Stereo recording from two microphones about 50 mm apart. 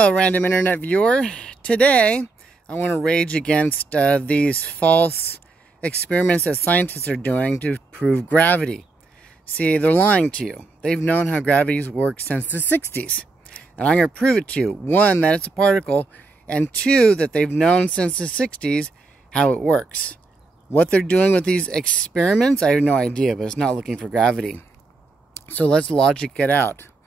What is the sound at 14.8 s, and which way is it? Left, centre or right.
Speech, left.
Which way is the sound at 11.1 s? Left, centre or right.
Left.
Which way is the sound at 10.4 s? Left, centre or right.
Centre.